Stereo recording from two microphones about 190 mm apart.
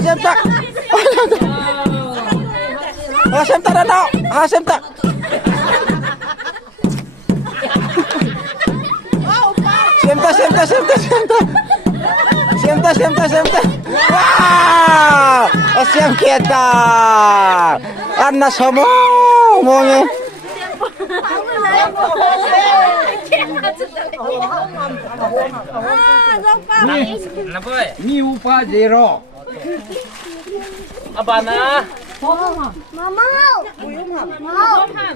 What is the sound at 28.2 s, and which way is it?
Speech, 70° left (ahead or behind).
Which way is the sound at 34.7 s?
65° left (ahead or behind).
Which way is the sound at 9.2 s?
70° right (ahead or behind).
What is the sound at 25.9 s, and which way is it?
Speech, 50° left (ahead or behind).